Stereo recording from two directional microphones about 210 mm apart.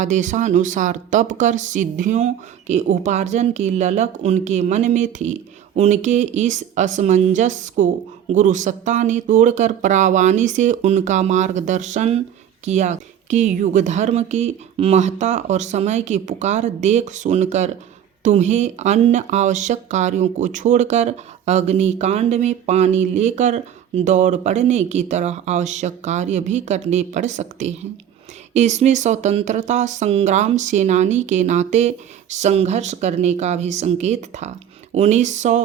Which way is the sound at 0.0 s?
35° right (ahead or behind).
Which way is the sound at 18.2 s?
35° right (ahead or behind).